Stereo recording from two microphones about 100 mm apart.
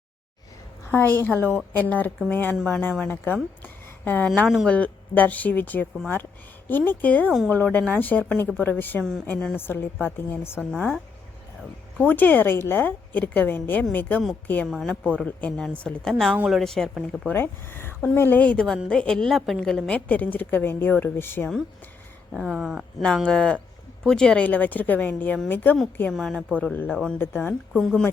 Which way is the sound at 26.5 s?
20° left (ahead or behind).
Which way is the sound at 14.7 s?
Centre (ahead or behind).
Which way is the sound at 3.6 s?
20° left (ahead or behind).